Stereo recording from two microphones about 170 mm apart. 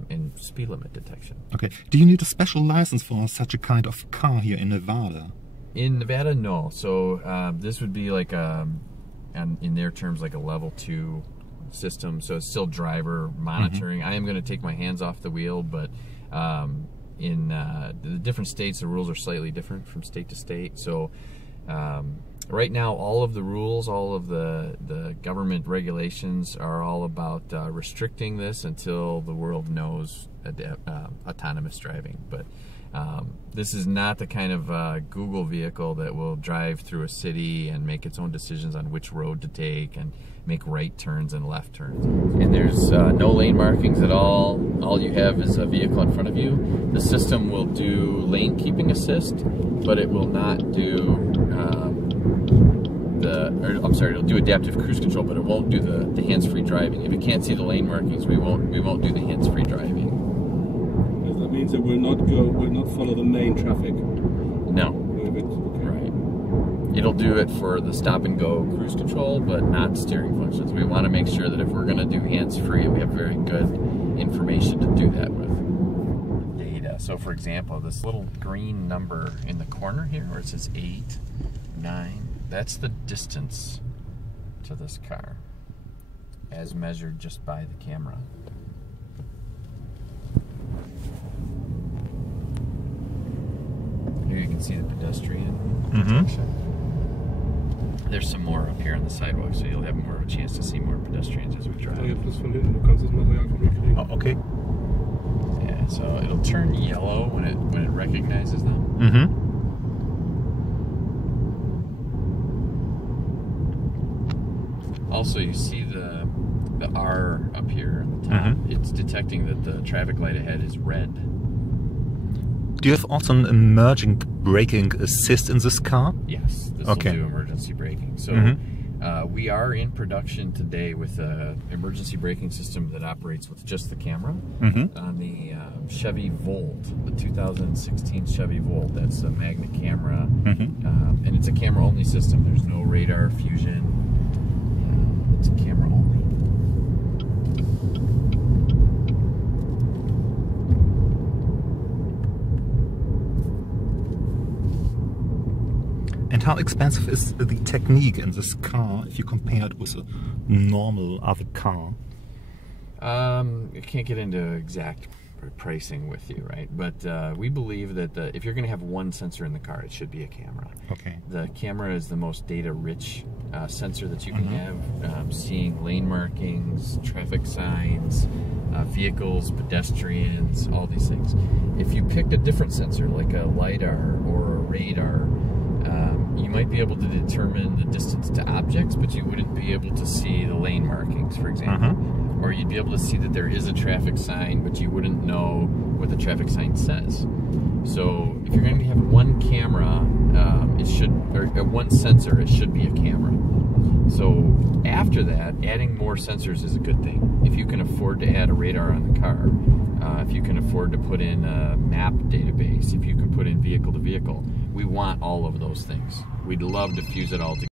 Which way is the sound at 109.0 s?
Centre (ahead or behind).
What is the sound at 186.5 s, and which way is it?
Speech, 55° right (ahead or behind).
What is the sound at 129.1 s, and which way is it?
Speech, 55° right (ahead or behind).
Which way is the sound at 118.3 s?
5° left (ahead or behind).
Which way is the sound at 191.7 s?
Centre (ahead or behind).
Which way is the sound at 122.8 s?
5° right (ahead or behind).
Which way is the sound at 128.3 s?
10° right (ahead or behind).